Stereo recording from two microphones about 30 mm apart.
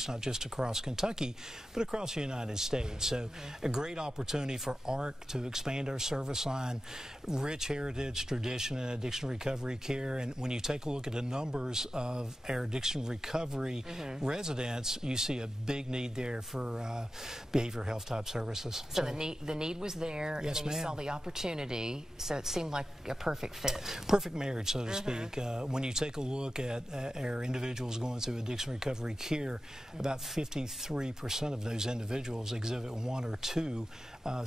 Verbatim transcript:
not just across Kentucky, but across the United States. So mm-hmm. a great opportunity for ARC to expand our service line, rich heritage, tradition, and addiction recovery care. And when you take a look at the numbers of our addiction recovery mm-hmm. residents, you see a big need there for uh, behavioral health type services. So, so the need the need was there, yes, and then you saw the opportunity, so it seemed like a perfect fit. Perfect marriage, so to mm-hmm. speak. Uh, when you take a look at uh, our individuals going through addiction recovery care, mm-hmm. about fifty-three percent of those individuals exhibit one or two uh,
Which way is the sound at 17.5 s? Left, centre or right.
Right.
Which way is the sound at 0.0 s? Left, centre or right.
Centre.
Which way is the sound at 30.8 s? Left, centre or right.
Centre.